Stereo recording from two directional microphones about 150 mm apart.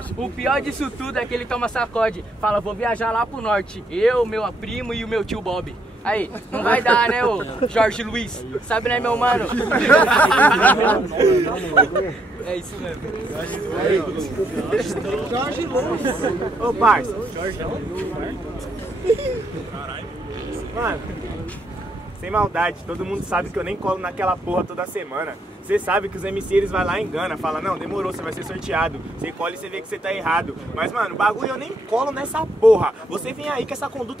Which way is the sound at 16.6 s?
10° right (ahead or behind).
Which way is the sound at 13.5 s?
5° left (ahead or behind).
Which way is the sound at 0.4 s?
5° left (ahead or behind).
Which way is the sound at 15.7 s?
15° left (ahead or behind).